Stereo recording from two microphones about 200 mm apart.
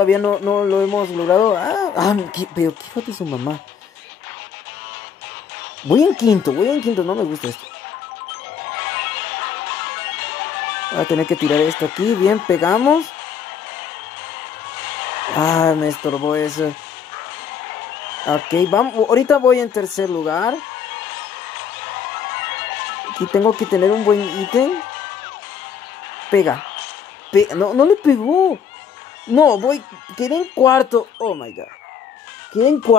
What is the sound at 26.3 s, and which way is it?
A man's voice, 15° left (ahead or behind).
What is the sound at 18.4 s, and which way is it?
Speech, 15° left (ahead or behind).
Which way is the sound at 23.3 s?
15° left (ahead or behind).